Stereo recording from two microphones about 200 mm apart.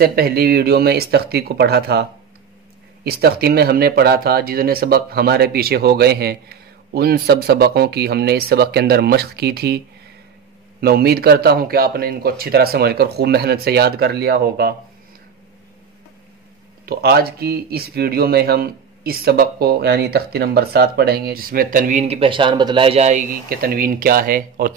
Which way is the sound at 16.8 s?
50° right (ahead or behind).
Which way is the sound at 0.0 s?
50° right (ahead or behind).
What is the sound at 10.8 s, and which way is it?
Speech, 50° right (ahead or behind).